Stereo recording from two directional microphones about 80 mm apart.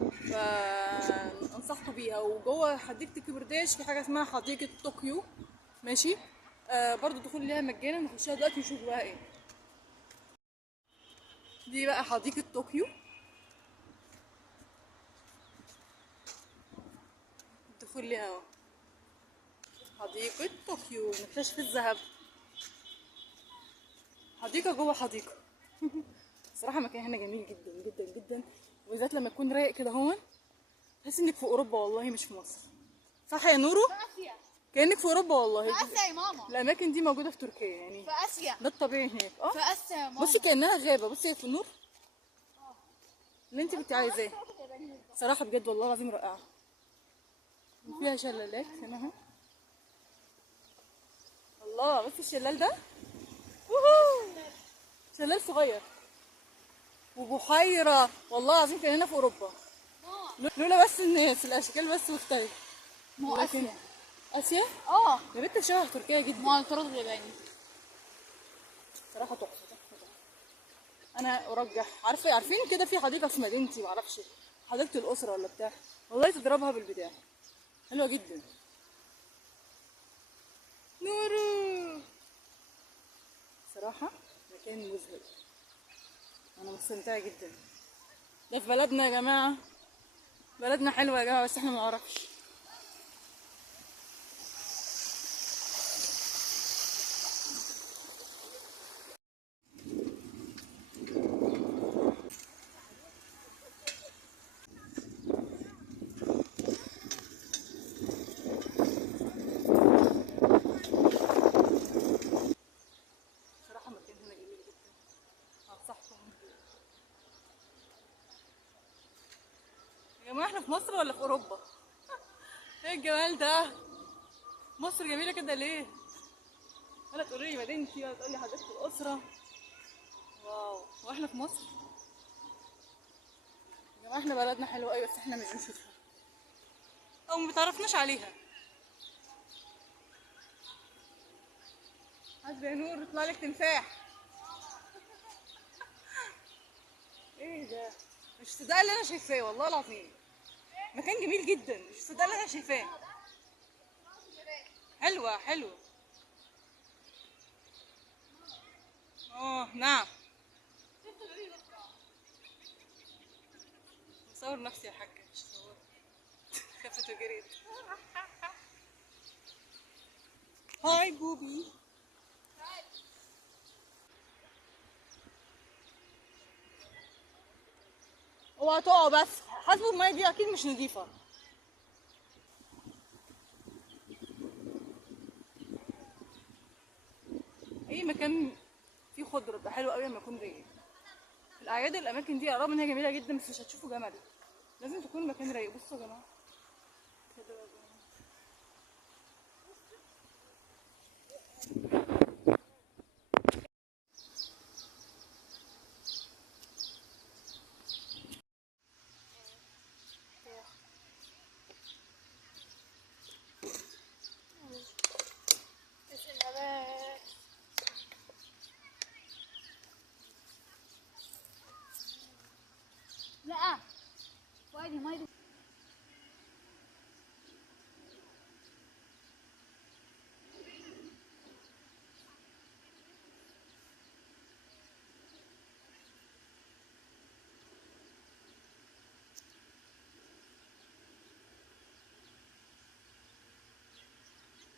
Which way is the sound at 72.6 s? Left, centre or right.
Left.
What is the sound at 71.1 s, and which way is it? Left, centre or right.
Speech, left.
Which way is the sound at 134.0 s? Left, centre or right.
Left.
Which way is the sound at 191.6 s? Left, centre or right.
Centre.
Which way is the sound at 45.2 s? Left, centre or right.
Left.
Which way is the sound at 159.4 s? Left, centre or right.
Centre.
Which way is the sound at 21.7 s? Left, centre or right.
Centre.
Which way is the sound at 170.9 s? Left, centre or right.
Left.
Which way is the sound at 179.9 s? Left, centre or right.
Left.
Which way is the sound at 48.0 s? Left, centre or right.
Left.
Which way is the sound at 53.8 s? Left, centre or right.
Left.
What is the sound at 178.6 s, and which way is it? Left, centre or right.
Speech, left.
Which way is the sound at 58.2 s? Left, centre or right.
Left.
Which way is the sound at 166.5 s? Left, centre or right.
Centre.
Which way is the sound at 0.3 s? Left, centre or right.
Centre.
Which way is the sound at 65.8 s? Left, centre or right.
Left.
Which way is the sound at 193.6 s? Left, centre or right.
Centre.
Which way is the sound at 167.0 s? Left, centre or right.
Centre.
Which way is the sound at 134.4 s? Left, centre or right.
Left.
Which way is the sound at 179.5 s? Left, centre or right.
Left.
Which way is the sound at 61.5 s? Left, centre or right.
Left.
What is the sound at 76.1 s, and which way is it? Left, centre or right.
Speech, centre.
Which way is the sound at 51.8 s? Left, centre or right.
Left.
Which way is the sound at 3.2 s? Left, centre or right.
Centre.